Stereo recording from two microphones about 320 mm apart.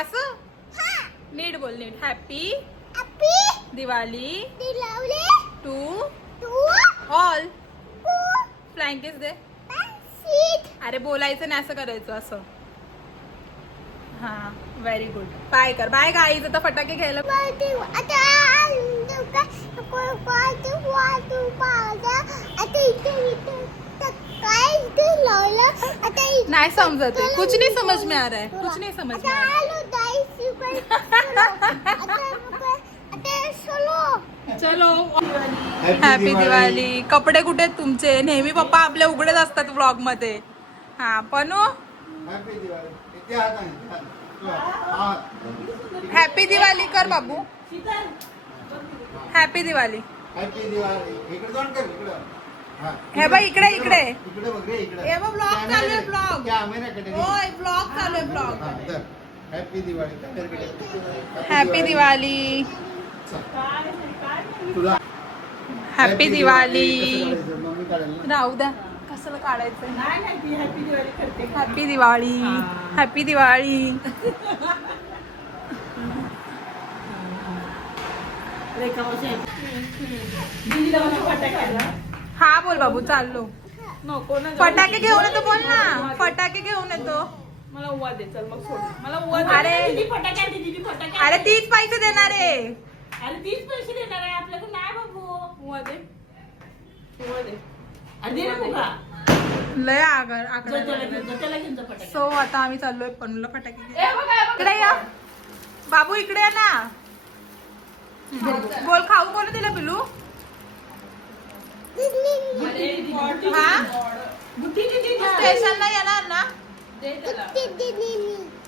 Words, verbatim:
असं नीट बोल नीट. Happy Diwali to all. Flying kiss दे. अरे बोलायचं नाही असं करायचं असं. हा व्हेरी गुड. बाय कर. Bye guys. आता फटाके घ्यायला नहीं समझ. कुछ नहीं समझ में आ रहा है. कुछ नहीं समझ में आ रहा है. चलो हॅपी दिवाळी. कपडे कुठे तुमचे? नेहमी पप्पा आपले उघडेच असतात व्लॉग मध्ये. हा पनू हॅपी दिवाळी कर बाबू. हॅपी दिवाळी. हे बाई इकडे इकडे हे बघ ब्लॉग चालू आहे. ब्लॉग होय ब्लॉग चालू आहे. Blog. Happy Diwali. Happy Diwali. Happy Diwali. राहू द्या कसं काढायचं. हॅपी दिवाळी करते. हॅपी दिवाळी. हॅपी दिवाळी. हा बोल बाबू. चाललो. नको ना फटाके घेऊन येतो. बोल ना फटाके घेऊन येतो. मला उवा दे. चल मग सोड. मला उवा दे. अरे फटाके दीदी फटाके. अरे तीच पैसे देणार आहे. अरे तीच पैसे देणार आहे आपल्याकडे नाही बाबू. उवा दे. उवा दे. अरे दे ना बुका. लय आगर आकडा. त्याला घेऊन जा फटाके. सो आता आम्ही चाललोय पनूला फटाके. ए बघा इकडे या बाबू. इकडे या ना. बोल खाऊ कोण दिला पिलू. स्टेशनला येणार ना.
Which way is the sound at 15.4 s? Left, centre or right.
Centre.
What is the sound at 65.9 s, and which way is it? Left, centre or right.
A woman's voice, centre.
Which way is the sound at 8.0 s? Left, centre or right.
Centre.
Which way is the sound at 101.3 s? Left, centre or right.
Centre.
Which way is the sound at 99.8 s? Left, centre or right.
Centre.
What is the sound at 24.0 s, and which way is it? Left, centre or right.
Babbling, centre.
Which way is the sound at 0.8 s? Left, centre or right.
Centre.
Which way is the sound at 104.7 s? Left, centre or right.
Centre.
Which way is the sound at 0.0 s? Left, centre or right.
Centre.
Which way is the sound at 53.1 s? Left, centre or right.
Centre.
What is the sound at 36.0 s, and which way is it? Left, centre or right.
A woman's voice, centre.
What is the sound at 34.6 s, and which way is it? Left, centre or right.
A woman's voice, centre.